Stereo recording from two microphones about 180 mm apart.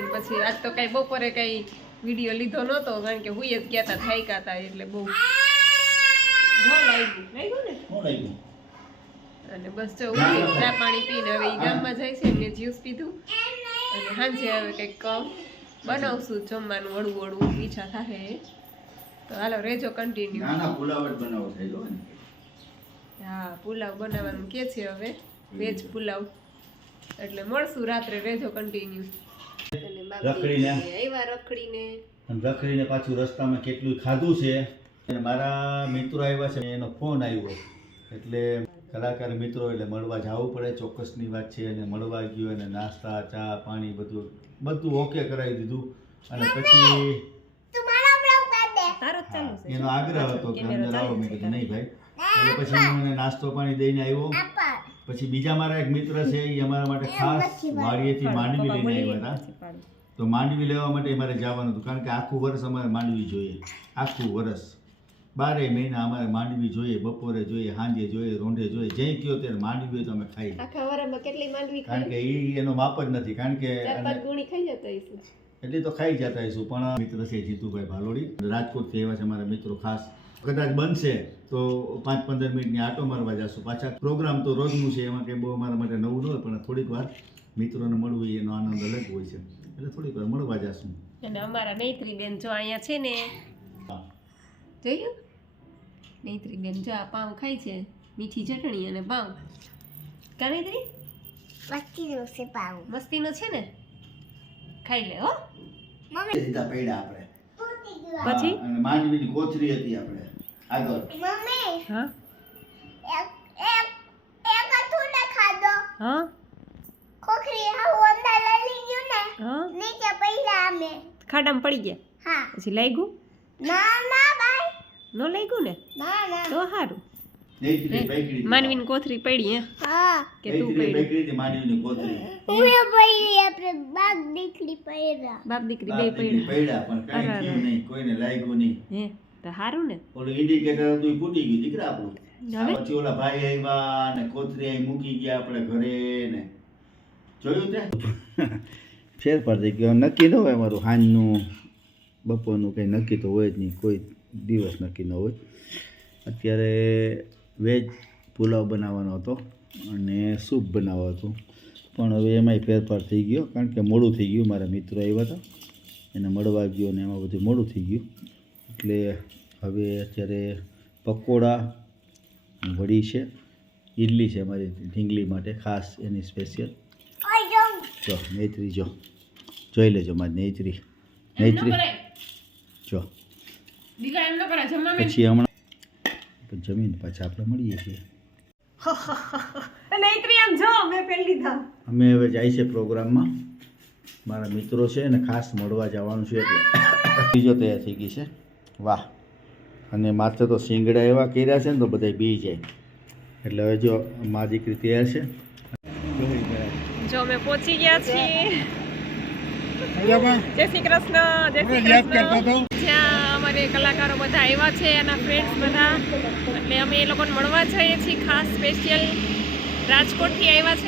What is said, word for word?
પછી આજ તો કઈ બપોરે કઈ વિડીયો લીધો નતો કારણ કે હુઈ જ ગયા હતા થાક્યા હતા એટલે બહુ ન લાગ્યું લાગ્યું ને ન લાગ્યું અને બસ જો ચા પાણી પીને હવે ઈ ગામમાં જાય છે મેં જ્યુસ પીધું અને સાંજે હવે કંઈક બનાવશું જમવાનું વડું વડું ઈચ્છા થાય તો હાલો રેજો કન્ટિન્યુ ના ના પુલાવ જ બનાવો છે જો ને હા પુલાવ બનાવવાનું કે છે હવે વેજ પુલાવ એટલે મળશું રાત્રે રેજો કન્ટિન્યુ રખડીને આવ્યા રખડીને રખડીને પાછું રસ્તામાં કેટલું ખાધું છે અને મારા મિત્રો આવ્યા છે એનો ફોન આવ્યો એટલે કલાકાર મિત્રો એટલે મળવા જવું પડે ચોક્કસની વાત છે અને મળવા ગયો અને નાસ્તા ચા પાણી બધું બધું ઓકે કરાવી દીધું અને પછી એનો આગ્રહ હતો કે અંદર આવો મેં કીધું નહીં ભાઈ એટલે પછી હું એને નાસ્તો પાણી દઈને આવ્યો પછી બીજા મારા એક મિત્ર છે એ અમારા માટે ખાસ વાડીએથી માંડવી લઈને આવ્યા હતા તો માંડવી લેવા માટે અમારે જવાનું હતું કારણ કે આખું વર્ષ અમારે માંડવી જોઈએ આખું વર્ષ બારે મહિના અમારે માંડવી જોઈએ બપોરે જોઈએ સાંજે જોઈએ રોંઢે જોઈએ જે કયો ત્યારે માંડવી હોય તો અમે ખાઈ આખા વર્ષમાં કેટલી માંડવી કારણ કે એ એનો માપ જ નથી કારણ કે એટલે તો ખાઈ જતા હશું પણ મિત્ર છે જીતુભાઈ ભાલોડી રાજકોટથી આવ્યા છે અમારા મિત્રો ખાસ કદાચ બનશે તો પાંચ પંદર મિનિટની આટો મારવા જશું પાછા પ્રોગ્રામ તો રોજનું છે એમાં કંઈ બહુ અમારા માટે નવું ન હોય પણ થોડીક વાર મિત્રોને મળવું એનો આનંદ અલગ હોય છે એટલે થોડીક વાર મળવા જશું અને અમારા નૈત્રી બેન જો અહીંયા છે ને જોયું નૈત્રી બેન જો આ પાઉં ખાય છે મીઠી ચટણી અને પાઉં કા નૈત્રી મસ્તીનો છે પાઉં મસ્તીનો છે ને ખાઈ લે હો મમ્મી દીધા પૈડા આપણે પછી અને માંડવીની કોથરી હતી આપણે આગળ મમ્મી હા એક એક એક અતુને ખાધો હા કોથરી હાવ અંદર લઈ ગયો ને હા નીચે પૈડા અમે ખાડામાં પડી ગયા હા પછી લાગ્યું ના ના ભાઈ નો લાગ્યું ને ના ના તો હારું માનવીની કોથરી પડી હે હા કે તું પડી બેકરી માનવીની કોથરી હું પડી આપણે બાપ દીકરી પડ્યા બાપ દીકરી બે પડ્યા પડ્યા પણ કાઈ થયું નહીં કોઈને લાગ્યું નહીં હે તો હારું ને ઓલો ઇન્ડિકેટર હતું ફૂટી ગયું દીકરા આપણું પછી ઓલા ભાઈ આવ્યા ને કોથરી આઈ મૂકી ગયા આપણે ઘરે ને જોયું તે ફેર પડી ગયો નક્કી ન હોય મારું હાંજનું બપોરનું કંઈ નક્કી તો હોય જ નહીં કોઈ દિવસ નક્કી ન હોય અત્યારે વેજ પુલાવ બનાવવાનો હતો અને સૂપ બનાવવાનો હતો પણ હવે એમાંય ફેરફાર થઈ ગયો કારણ કે મોડું થઈ ગયું મારા મિત્રો આવ્યા હતા એને મળવા ગયો અને એમાં બધું મોડું થઈ ગયું એટલે હવે અત્યારે પકોડા વડી છે ઇડલી છે અમારી ઢીંગલી માટે ખાસ એની સ્પેશિયલ જો નેત્રી જો જોઈ લેજો મારી નેત્રી નેત્રી જો પછી હમણાં જમીન પાછા આપણે મળીએ છીએ અમે હવે જાય છે પ્રોગ્રામમાં મારા મિત્રો છે અને ખાસ મળવા જવાનું છે એટલે બીજો તૈયાર થઈ ગઈ છે વાહ અને માથે તો શીંગડા એવા કર્યા છે ને તો બધા બી જાય એટલે હવે જો મા દીકરી તૈયાર છે જો અમે પહોંચી ગયા છીએ જય શ્રી કૃષ્ણ જય શ્રી કૃષ્ણ જ્યાં અમારે કલાકારો બધા આવ્યા છે એના ફ્રેન્ડ્સ બધા એટલે અમે એ લોકોને મળવા જઈએ છીએ ખાસ સ્પેશિયલ રાજકોટથી આવ્યા છે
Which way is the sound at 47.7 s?
65° left (ahead or behind).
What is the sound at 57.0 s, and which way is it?
Speech, 70° left (ahead or behind).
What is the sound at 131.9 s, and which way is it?
A man's voice, 35° left (ahead or behind).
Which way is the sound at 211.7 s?
70° left (ahead or behind).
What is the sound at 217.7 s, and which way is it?
Speech, centre (ahead or behind).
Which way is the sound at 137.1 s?
10° left (ahead or behind).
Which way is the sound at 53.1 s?
20° left (ahead or behind).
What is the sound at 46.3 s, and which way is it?
A child's voice, 55° left (ahead or behind).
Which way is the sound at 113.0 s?
15° right (ahead or behind).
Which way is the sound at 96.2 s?
25° right (ahead or behind).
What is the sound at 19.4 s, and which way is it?
A woman's voice, centre (ahead or behind).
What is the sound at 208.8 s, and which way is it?
Vehicle, 70° left (ahead or behind).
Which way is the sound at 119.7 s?
5° left (ahead or behind).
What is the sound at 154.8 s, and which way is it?
Speech, 10° left (ahead or behind).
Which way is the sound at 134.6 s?
55° left (ahead or behind).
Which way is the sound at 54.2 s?
60° left (ahead or behind).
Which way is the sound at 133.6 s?
25° left (ahead or behind).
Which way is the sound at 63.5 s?
65° left (ahead or behind).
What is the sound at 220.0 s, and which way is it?
Speech, 50° left (ahead or behind).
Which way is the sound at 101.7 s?
5° left (ahead or behind).